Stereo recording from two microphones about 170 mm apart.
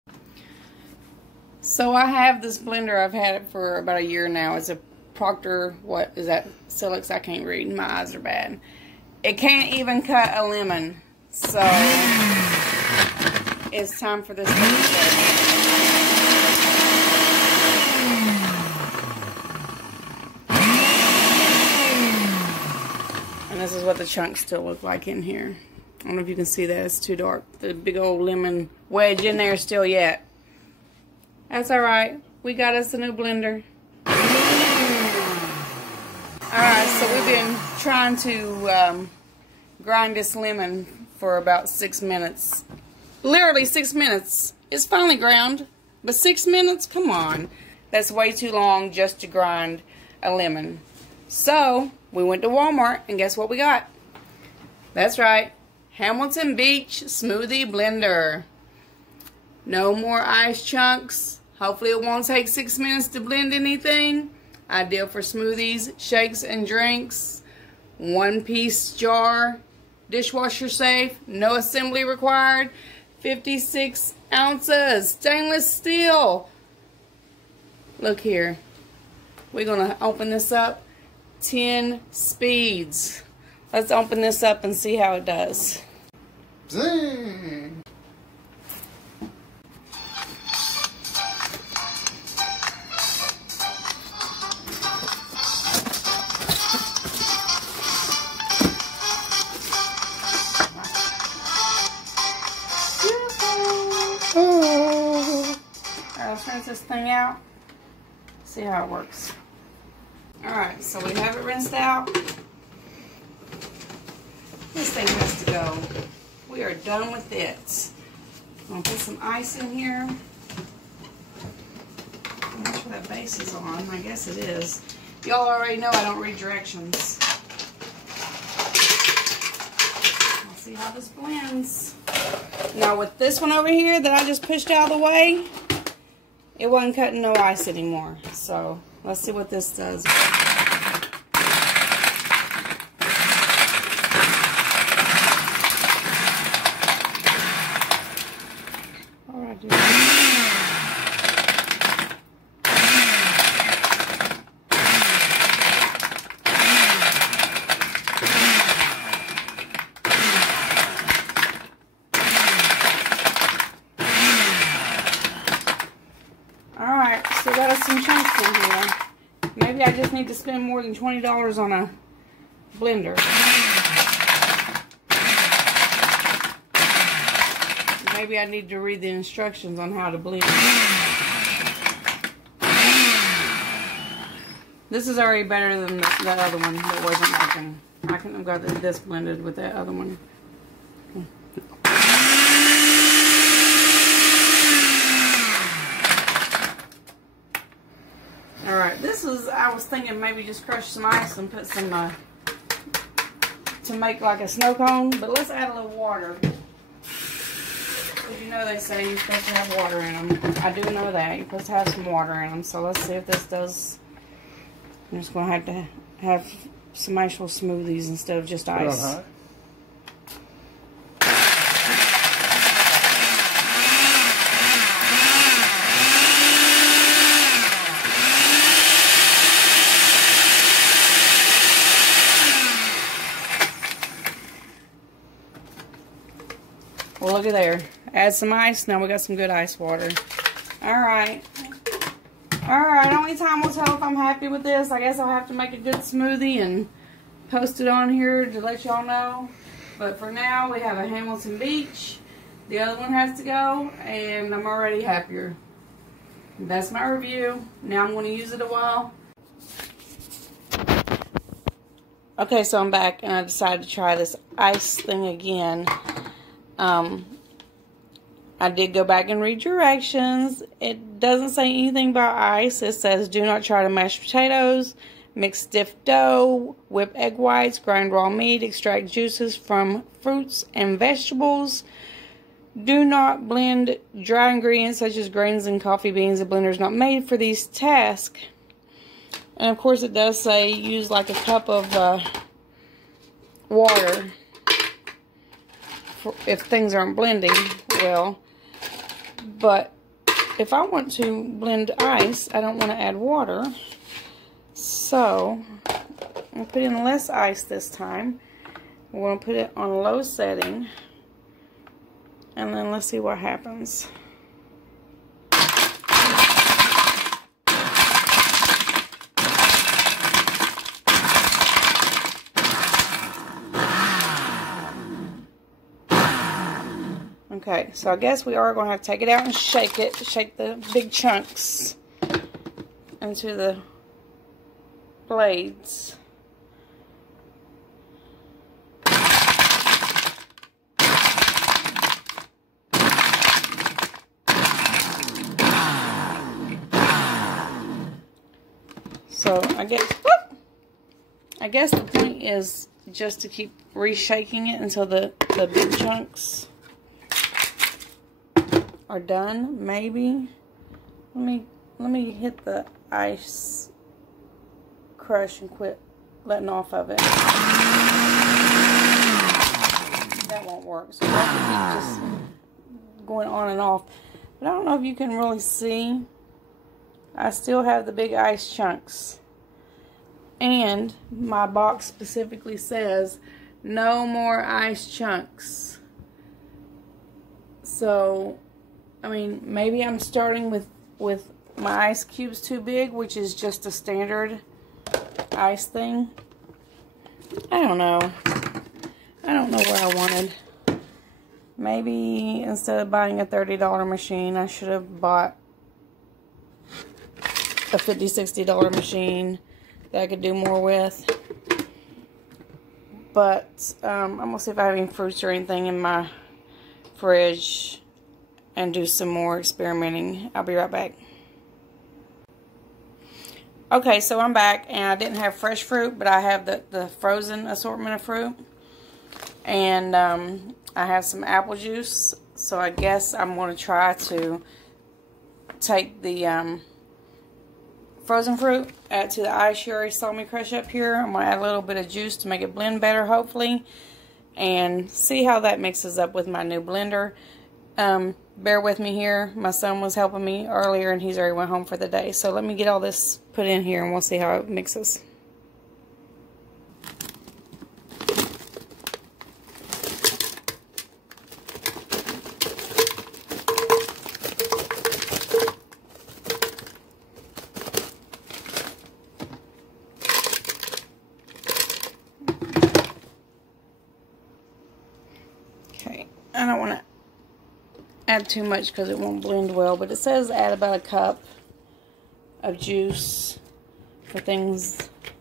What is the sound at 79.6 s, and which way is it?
Speech, 5° left (ahead or behind).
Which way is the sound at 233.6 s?
Centre (ahead or behind).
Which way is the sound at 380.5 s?
15° right (ahead or behind).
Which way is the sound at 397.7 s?
40° right (ahead or behind).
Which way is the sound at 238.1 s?
55° right (ahead or behind).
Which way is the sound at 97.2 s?
25° left (ahead or behind).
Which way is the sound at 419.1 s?
Centre (ahead or behind).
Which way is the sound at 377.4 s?
10° right (ahead or behind).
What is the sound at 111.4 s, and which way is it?
Speech, 15° right (ahead or behind).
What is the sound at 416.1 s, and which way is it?
A woman's voice, 5° right (ahead or behind).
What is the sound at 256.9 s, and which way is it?
A woman's voice, 15° right (ahead or behind).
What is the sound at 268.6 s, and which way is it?
A woman's voice, 30° right (ahead or behind).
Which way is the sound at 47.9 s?
10° right (ahead or behind).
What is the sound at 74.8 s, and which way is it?
Speech, 5° left (ahead or behind).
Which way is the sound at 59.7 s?
5° left (ahead or behind).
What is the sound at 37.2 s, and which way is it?
A woman's voice, 15° right (ahead or behind).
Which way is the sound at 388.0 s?
10° right (ahead or behind).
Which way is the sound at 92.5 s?
10° left (ahead or behind).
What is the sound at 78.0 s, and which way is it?
Speech, 5° left (ahead or behind).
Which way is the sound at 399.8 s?
40° right (ahead or behind).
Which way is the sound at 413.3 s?
20° right (ahead or behind).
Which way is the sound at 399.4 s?
40° right (ahead or behind).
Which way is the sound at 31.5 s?
5° right (ahead or behind).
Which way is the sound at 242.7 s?
35° right (ahead or behind).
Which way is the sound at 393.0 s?
10° right (ahead or behind).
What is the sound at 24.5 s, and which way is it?
Speech, 15° left (ahead or behind).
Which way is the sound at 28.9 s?
5° right (ahead or behind).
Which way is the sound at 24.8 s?
40° left (ahead or behind).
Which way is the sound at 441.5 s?
Centre (ahead or behind).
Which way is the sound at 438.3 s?
5° right (ahead or behind).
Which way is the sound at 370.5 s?
15° right (ahead or behind).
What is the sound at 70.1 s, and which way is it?
Speech, 5° left (ahead or behind).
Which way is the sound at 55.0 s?
5° left (ahead or behind).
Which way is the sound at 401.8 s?
15° right (ahead or behind).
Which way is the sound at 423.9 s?
5° right (ahead or behind).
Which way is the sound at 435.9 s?
5° right (ahead or behind).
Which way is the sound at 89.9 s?
10° left (ahead or behind).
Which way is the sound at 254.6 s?
20° right (ahead or behind).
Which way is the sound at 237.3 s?
30° right (ahead or behind).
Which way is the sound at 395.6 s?
20° right (ahead or behind).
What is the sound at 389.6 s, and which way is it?
A woman's voice, 25° right (ahead or behind).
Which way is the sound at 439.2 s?
Centre (ahead or behind).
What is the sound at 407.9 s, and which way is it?
Speech, 30° right (ahead or behind).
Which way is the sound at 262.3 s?
30° right (ahead or behind).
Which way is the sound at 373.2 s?
15° right (ahead or behind).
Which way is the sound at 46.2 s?
35° right (ahead or behind).